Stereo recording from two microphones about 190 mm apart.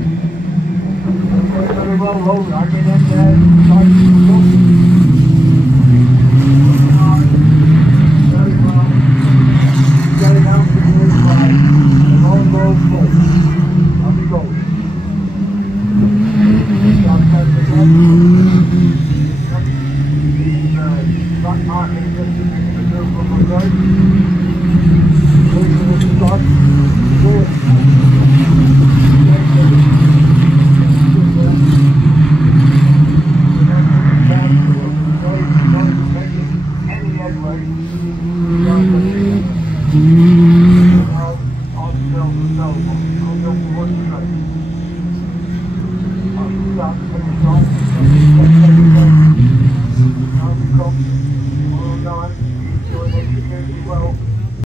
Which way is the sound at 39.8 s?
5° right (ahead or behind).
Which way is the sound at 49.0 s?
10° left (ahead or behind).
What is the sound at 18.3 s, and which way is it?
Vehicle, 25° left (ahead or behind).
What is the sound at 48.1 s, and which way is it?
Vehicle, centre (ahead or behind).